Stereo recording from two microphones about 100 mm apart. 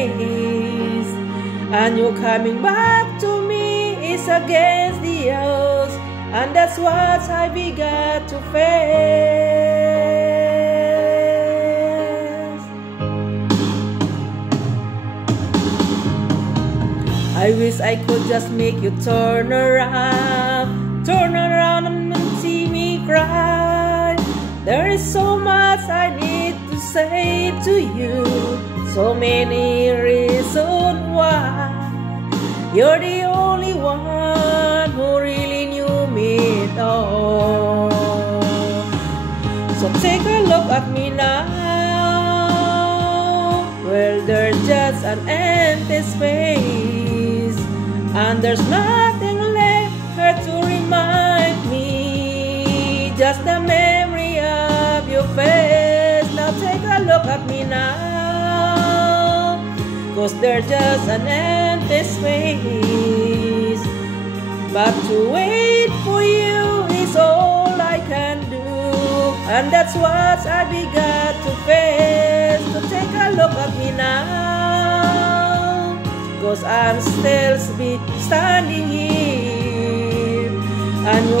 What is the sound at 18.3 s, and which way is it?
Music, 15° left (ahead or behind).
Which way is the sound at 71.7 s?
20° left (ahead or behind).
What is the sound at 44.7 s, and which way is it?
Music, 20° left (ahead or behind).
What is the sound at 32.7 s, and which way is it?
Music, 20° left (ahead or behind).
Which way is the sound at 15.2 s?
30° right (ahead or behind).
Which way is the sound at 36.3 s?
30° right (ahead or behind).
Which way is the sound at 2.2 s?
15° left (ahead or behind).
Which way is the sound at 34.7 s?
20° left (ahead or behind).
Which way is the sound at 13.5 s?
30° right (ahead or behind).